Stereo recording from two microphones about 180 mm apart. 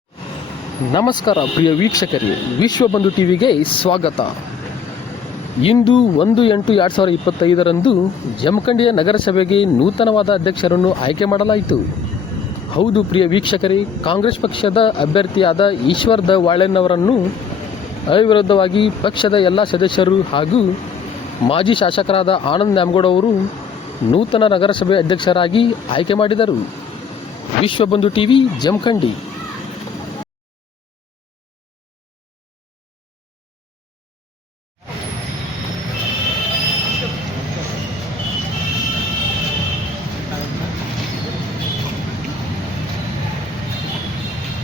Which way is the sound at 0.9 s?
25° left (ahead or behind).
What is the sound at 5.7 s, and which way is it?
Speech, 30° left (ahead or behind).